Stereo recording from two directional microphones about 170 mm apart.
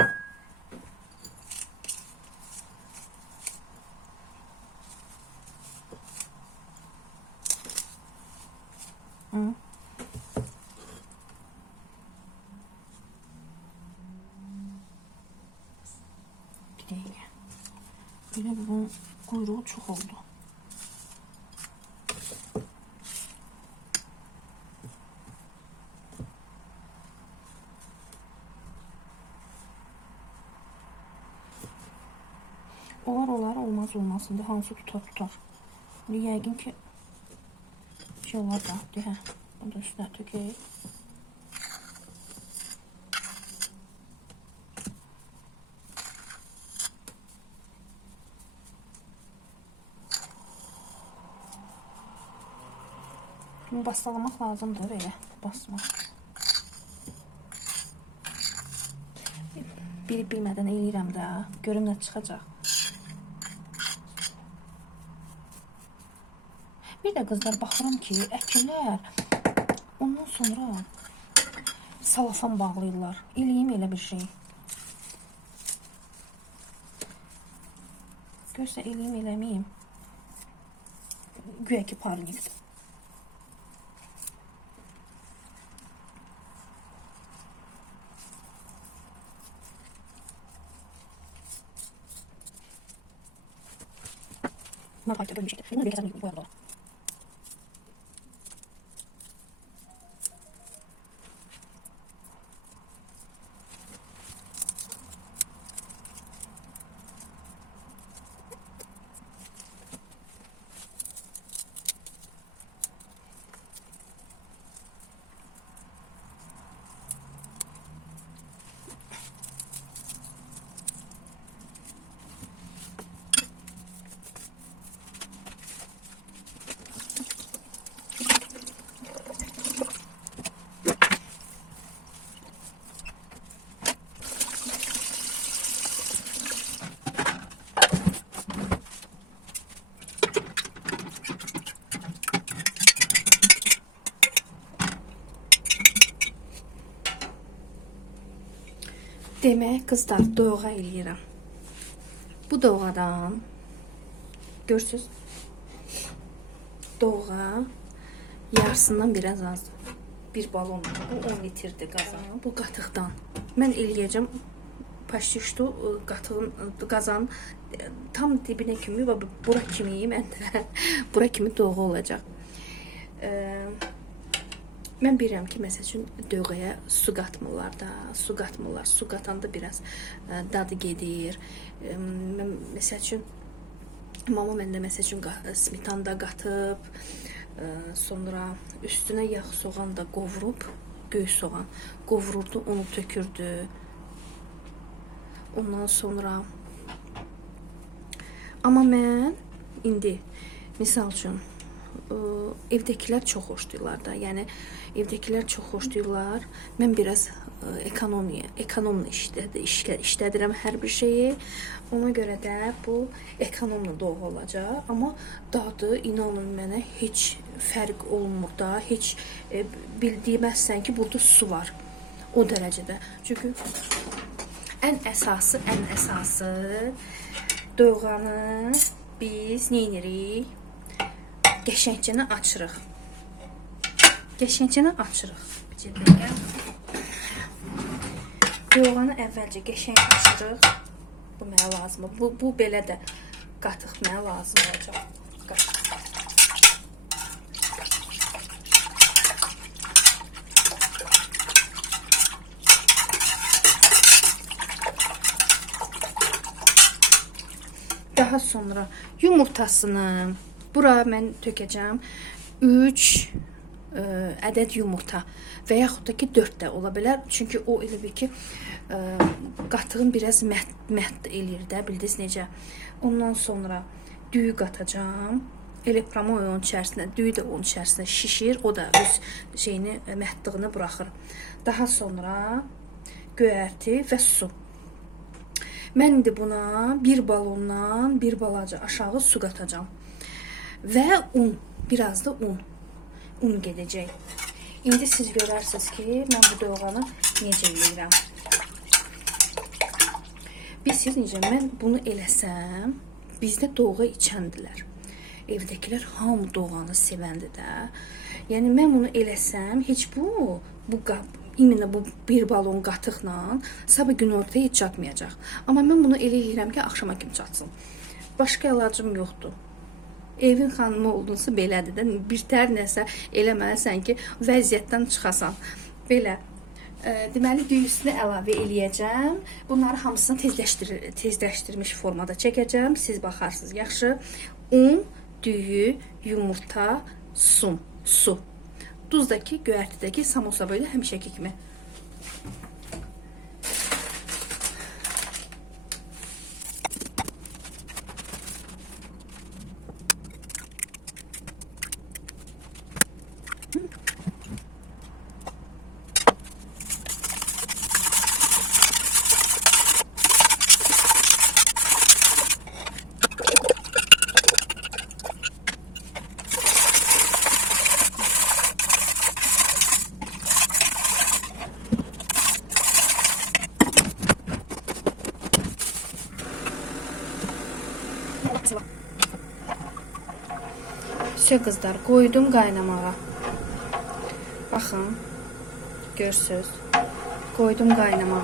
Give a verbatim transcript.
Mm. Gideyim ya. Böyle bunun kuyruğu çok oldu. Olar olar olmaz olmasın da hansı tutar tutar. Yəqin ki şey olar da. Hə. Bunu da üstünə tökəyik. Bunu bastalamaq lazımdır belə. Basmaq. Bilib bilmədən eləyirəm də. Görüm nə çıxacaq. Bir də qızlar baxıram ki, əkirlər. Ondan sonra salafan bağlayırlar. Eləyim elə bir şey. Görsə eləyim eləməyim. Güya ki parnikdir. Nə qayda bölmüşdür. Bunu bir kəsən qoyam da. Demək qızlar doğğa eləyirəm. Bu doğğadan görsünüz. Doğğa yarısından biraz az. Bir balon. Bu on litrdir qazan. Bu qatıqdan. Mən eləyəcəm paşişdu qatığın qazan tam dibinə kimi və bura kimi məndə bura kimi doğğa olacaq. Mən bilirəm ki, məsəl üçün doğğaya su qatmırlar da, su qatmırlar. Su qatanda biraz dadı gedir. Mən məsəl üçün mama məndə məsəl üçün smetan da qatıb, sonra üstünə yağ soğan da qovurub, göy soğan qovururdu, onu tökürdü. Ondan sonra amma mən indi misal üçün evdəkilər çox xoşlayırlar da. Yəni evdəkilər çox xoşlayırlar. Mən biraz ekonomiya, ekonomla işlədi, işlə, işlədirəm hər bir şeyi. Ona görə də bu ekonomla doğru olacaq. Amma dadı, inanın mənə, heç fərq olmur da. Heç e, bildiməzsən ki, burada su var. O dərəcədə. Çünki ən əsası, ən əsası doğranı biz nə edirik? Qəşəngcəni açırıq. Qəşəngcəni açırıq. Doğranı əvvəlcə qəşəng açırıq. Bu mənə lazımdır. Bu, bu belə də qatıq mənə lazım olacaq. Daha sonra yumurtasını bura mən tökəcəm. üç ədəd yumurta və yaxud da ki dörd də ola bilər. Çünki o elə bir ki qatığın biraz məhd, məhd eləyir də, bildiniz necə. Ondan sonra düyü qatacağım. Elektrama onun içərisinə, düyü də onun içərisinə şişir. O da öz şeyini, məhdlığını buraxır. Daha sonra göyərti və su. Mən indi buna bir balondan bir balaca aşağı su qatacağım. Və un, biraz da un. Un gedəcək. İndi siz görərsiniz ki, mən bu doğranı necə eləyirəm. Biz necə, mən bunu eləsəm, bizdə doğğa içəndilər. Evdəkilər hamı doğanı sevəndir də. Yəni mən bunu eləsəm, heç bu, bu qab, iminə bu bir balon qatıqla sabah gün ortaya heç çatmayacaq. Amma mən bunu elə eləyirəm ki, axşama kimi çatsın. Başqa əlacım yoxdur. Evin xanımı olduğunsa belədir də. Bir tər nəsə eləməlisən ki, vəziyyətdən çıxasan. Belə. E, deməli, düyüsünü əlavə eləyəcəm. Bunları hamısını tezləşdir tezləşdirmiş formada çəkəcəm. Siz baxarsınız. Yaxşı. Un, düyü, yumurta, su. Su. Duzdakı, göyərtidəki samosa boyda həmişəki kimi. Все kızlar, koydum qaynamağa. Baxın, görsünüz. Koydum qaynamağa.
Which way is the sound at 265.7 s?
70° right (ahead or behind).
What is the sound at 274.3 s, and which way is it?
Speech, 65° right (ahead or behind).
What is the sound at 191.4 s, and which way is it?
Speech, 60° right (ahead or behind).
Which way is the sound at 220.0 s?
55° right (ahead or behind).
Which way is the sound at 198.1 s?
75° right (ahead or behind).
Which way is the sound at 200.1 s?
80° right.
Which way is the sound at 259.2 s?
45° right (ahead or behind).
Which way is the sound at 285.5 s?
65° right (ahead or behind).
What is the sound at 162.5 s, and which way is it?
Speech, 70° right (ahead or behind).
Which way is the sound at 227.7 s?
60° right (ahead or behind).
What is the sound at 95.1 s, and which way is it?
Speech, 40° left (ahead or behind).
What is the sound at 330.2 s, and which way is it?
A woman's voice, 60° right (ahead or behind).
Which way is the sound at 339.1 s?
75° right (ahead or behind).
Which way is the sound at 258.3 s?
65° right (ahead or behind).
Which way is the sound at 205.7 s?
75° right (ahead or behind).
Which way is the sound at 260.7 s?
80° right.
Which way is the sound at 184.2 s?
70° right (ahead or behind).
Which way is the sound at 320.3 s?
65° right (ahead or behind).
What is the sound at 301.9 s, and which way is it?
A woman's voice, 65° right (ahead or behind).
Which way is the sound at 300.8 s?
55° right (ahead or behind).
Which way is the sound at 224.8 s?
65° right (ahead or behind).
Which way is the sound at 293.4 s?
60° right (ahead or behind).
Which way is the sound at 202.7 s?
70° right (ahead or behind).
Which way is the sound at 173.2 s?
60° right (ahead or behind).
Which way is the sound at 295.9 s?
55° right (ahead or behind).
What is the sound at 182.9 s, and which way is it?
Speech, 70° right (ahead or behind).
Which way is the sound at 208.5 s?
65° right (ahead or behind).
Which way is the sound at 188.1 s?
65° right (ahead or behind).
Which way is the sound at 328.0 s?
45° right (ahead or behind).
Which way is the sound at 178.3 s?
70° right (ahead or behind).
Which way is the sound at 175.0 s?
65° right (ahead or behind).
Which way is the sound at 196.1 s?
75° right (ahead or behind).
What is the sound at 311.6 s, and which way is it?
A woman's voice, 65° right (ahead or behind).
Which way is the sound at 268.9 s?
60° right (ahead or behind).